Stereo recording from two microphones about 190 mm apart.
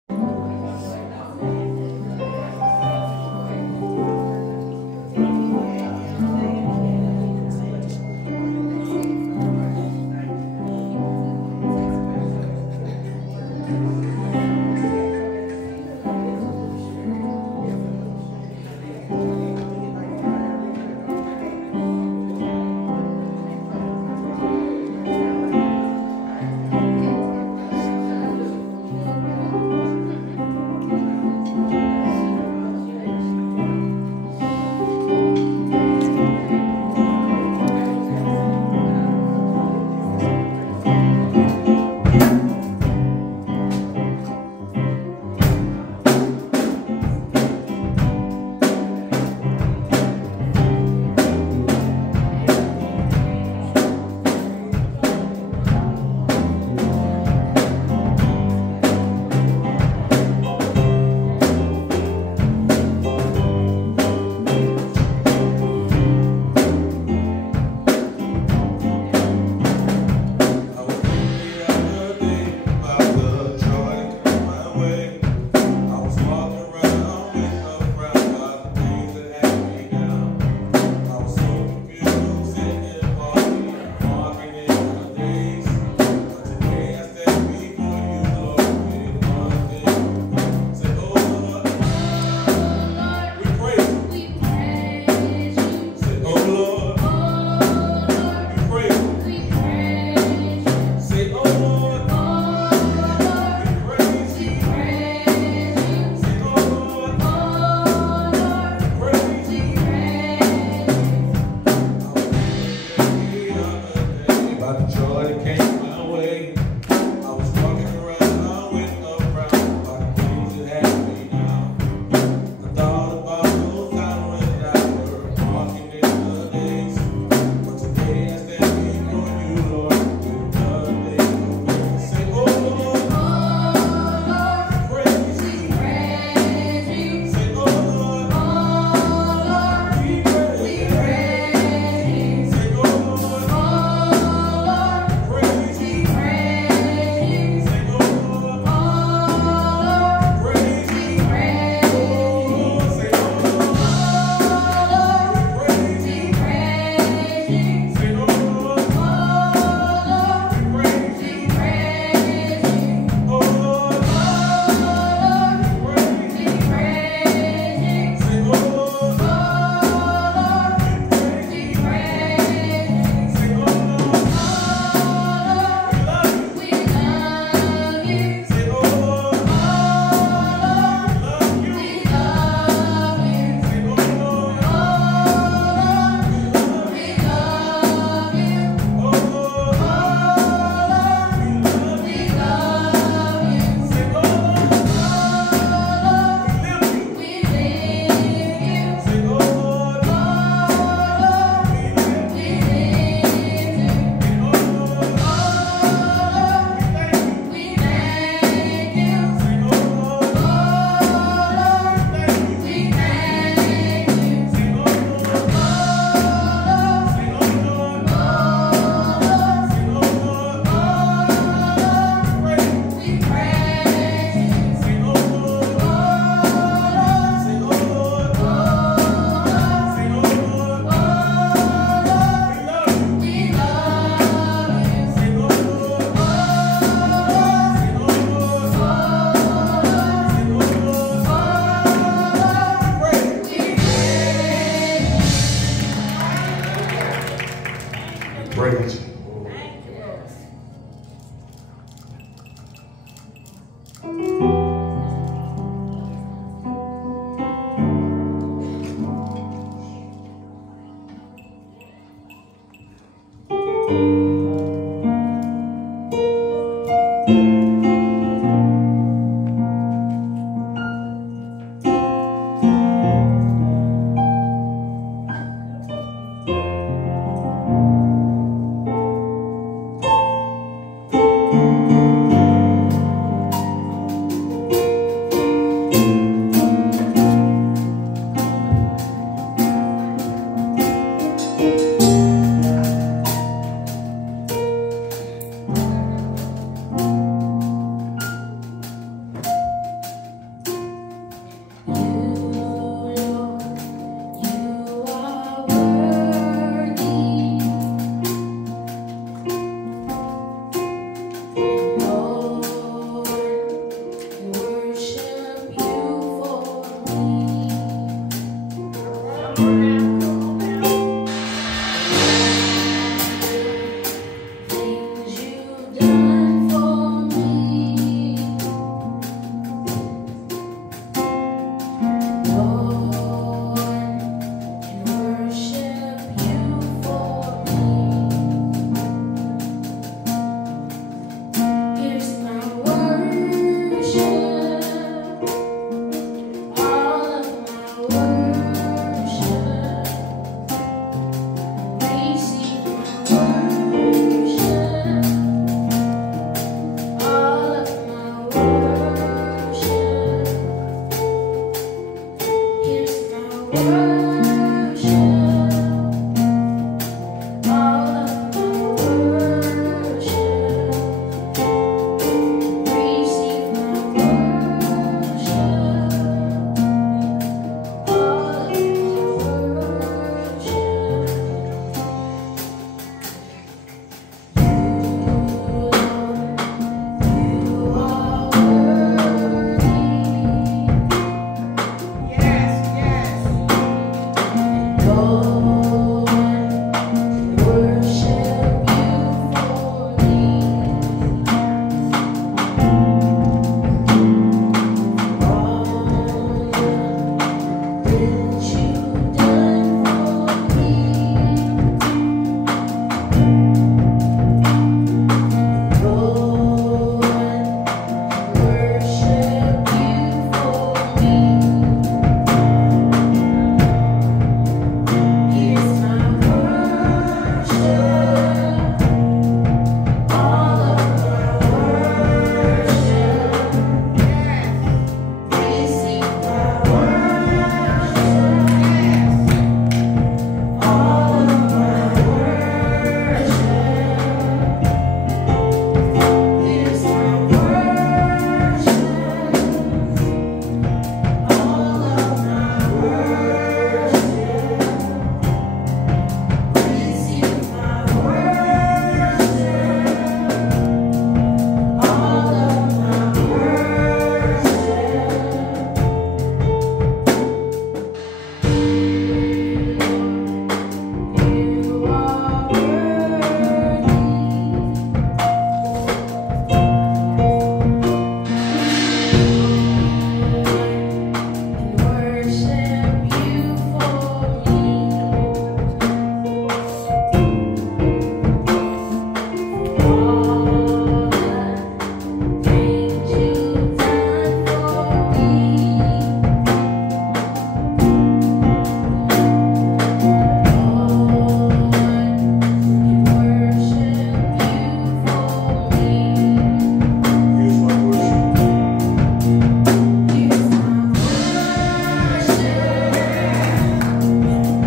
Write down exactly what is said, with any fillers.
praise you.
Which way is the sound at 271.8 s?
35° right (ahead or behind).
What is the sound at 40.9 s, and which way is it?
Music, 35° right (ahead or behind).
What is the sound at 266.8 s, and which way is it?
Music, 35° right (ahead or behind).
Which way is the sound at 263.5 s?
35° right (ahead or behind).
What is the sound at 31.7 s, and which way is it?
Music, 40° right (ahead or behind).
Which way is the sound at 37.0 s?
40° right (ahead or behind).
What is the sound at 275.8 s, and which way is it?
Music, 35° right (ahead or behind).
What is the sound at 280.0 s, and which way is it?
Music, 35° right (ahead or behind).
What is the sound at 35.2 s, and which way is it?
Music, 35° right (ahead or behind).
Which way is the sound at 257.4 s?
35° right (ahead or behind).